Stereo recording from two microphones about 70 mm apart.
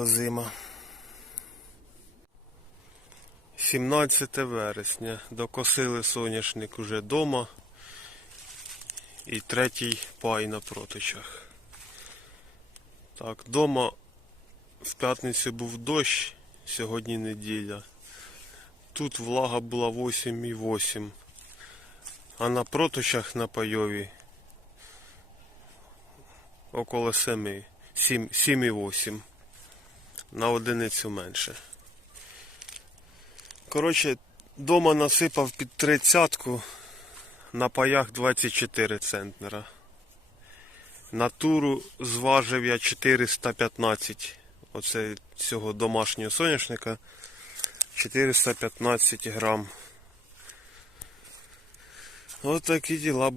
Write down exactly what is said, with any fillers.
Зима. сімнадцяте вересня. Докосили соняшник уже вдома. І третій пай на протичах. Так, вдома в п'ятницю був дощ, сьогодні неділя. Тут влага була вісім і вісім. А на протичах на пайові около семи. сім і вісім. На одиницю менше. Коротше, дома насипав під тридцятку, на паях двадцять чотири центнера. Натуру зважив я чотириста п'ятнадцять. Оце цього домашнього соняшника. чотириста п'ятнадцять грам. Ось такі діла.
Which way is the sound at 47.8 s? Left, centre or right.
Right.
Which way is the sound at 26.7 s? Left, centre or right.
Right.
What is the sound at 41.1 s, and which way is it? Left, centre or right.
Speech, centre.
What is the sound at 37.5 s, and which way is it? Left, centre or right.
Speech, right.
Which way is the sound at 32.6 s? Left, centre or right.
Centre.